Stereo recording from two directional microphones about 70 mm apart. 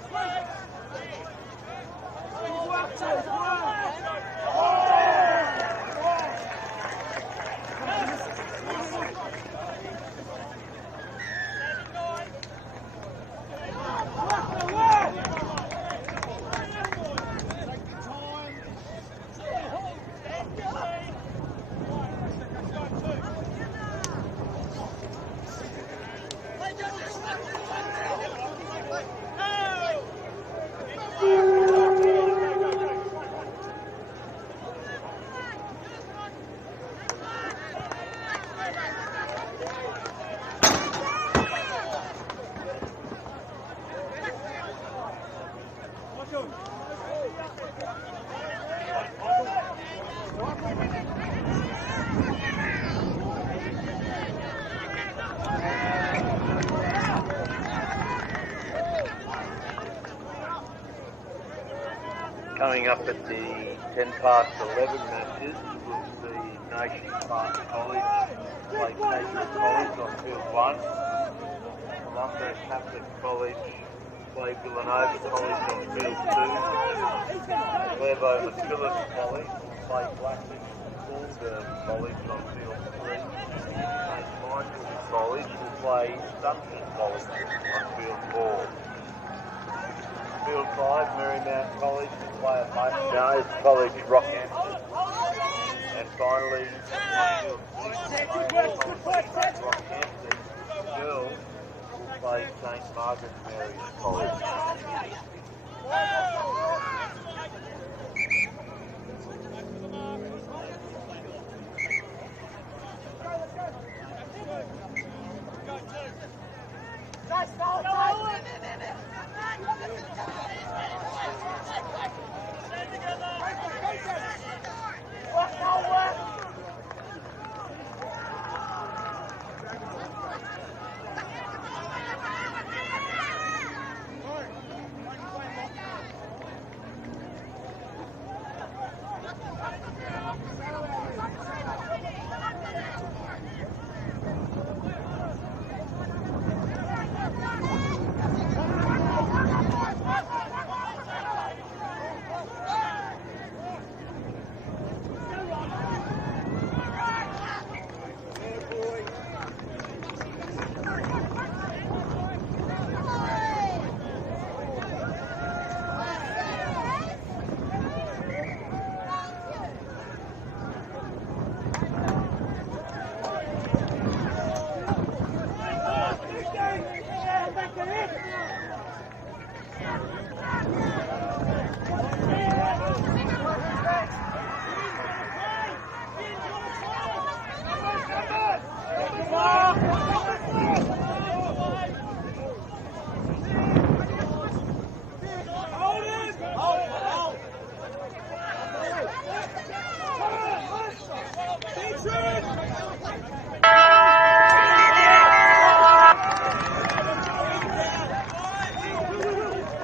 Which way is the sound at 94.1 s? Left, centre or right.
Right.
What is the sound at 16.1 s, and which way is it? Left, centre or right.
Run, right.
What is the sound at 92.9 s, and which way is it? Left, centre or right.
A man's voice, left.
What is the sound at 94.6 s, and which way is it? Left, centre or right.
Vehicle, right.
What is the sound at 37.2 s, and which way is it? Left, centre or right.
Chop, centre.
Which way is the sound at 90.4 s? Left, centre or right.
Right.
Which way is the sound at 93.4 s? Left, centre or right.
Left.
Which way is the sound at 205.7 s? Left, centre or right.
Right.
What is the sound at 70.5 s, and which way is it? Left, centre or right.
Speech, right.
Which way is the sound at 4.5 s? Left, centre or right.
Right.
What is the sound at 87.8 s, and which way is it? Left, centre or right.
Speech, right.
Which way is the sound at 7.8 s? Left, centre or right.
Right.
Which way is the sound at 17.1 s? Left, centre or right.
Right.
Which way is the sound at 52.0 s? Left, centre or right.
Centre.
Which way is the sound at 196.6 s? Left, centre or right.
Right.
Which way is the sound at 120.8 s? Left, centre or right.
Centre.